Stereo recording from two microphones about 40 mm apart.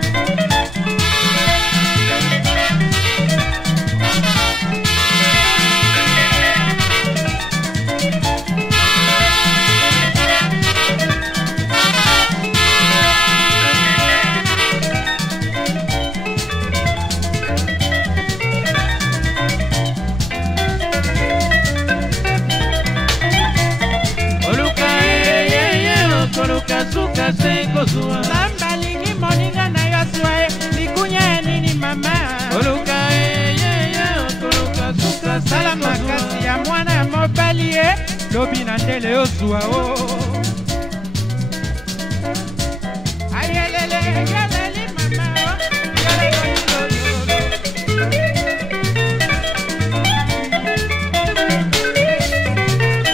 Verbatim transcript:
Suka sengo suwa Samba lingi moninga na yaswe Likunye nini mama Oluka ye ye ye Oluka suka sala makasi ya mwana mobali ye Lobi na ndele osuwa o Ayelele yelele mama Yelele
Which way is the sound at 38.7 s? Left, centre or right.
Centre.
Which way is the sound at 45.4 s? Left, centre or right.
Centre.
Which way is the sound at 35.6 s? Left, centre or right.
Centre.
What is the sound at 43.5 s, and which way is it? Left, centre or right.
Music, centre.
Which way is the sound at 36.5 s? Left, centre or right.
Centre.